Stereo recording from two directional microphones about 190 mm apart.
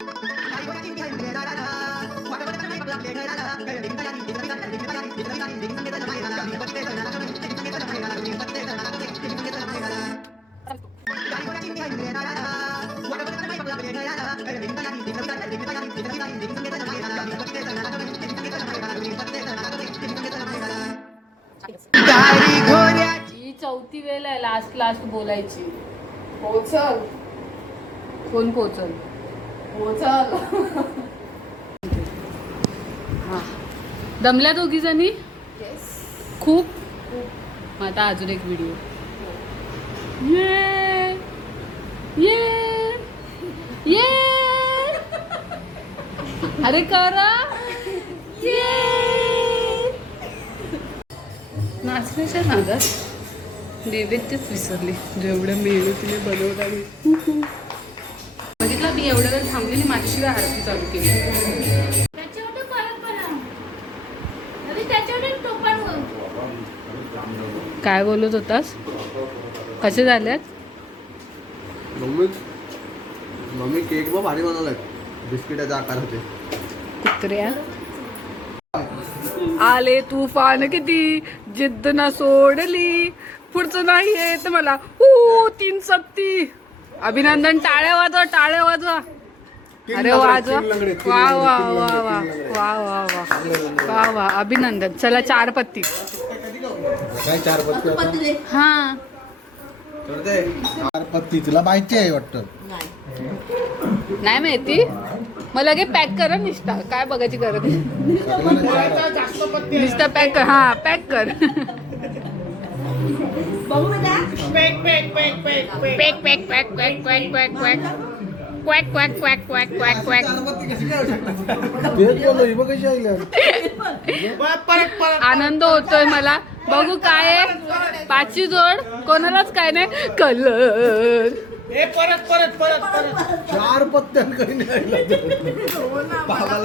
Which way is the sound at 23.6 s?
5° left (ahead or behind).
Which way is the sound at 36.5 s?
25° right (ahead or behind).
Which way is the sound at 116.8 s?
20° left (ahead or behind).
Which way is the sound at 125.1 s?
Centre (ahead or behind).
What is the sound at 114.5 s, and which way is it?
Speech, 60° right (ahead or behind).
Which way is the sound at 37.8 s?
25° right (ahead or behind).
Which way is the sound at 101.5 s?
50° left (ahead or behind).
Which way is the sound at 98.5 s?
10° left (ahead or behind).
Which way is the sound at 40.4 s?
25° right (ahead or behind).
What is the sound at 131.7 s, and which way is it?
Speech, 55° right (ahead or behind).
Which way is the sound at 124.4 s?
60° right (ahead or behind).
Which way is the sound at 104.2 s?
5° left (ahead or behind).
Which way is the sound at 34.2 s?
20° right (ahead or behind).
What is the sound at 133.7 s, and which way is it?
Speech, 60° left (ahead or behind).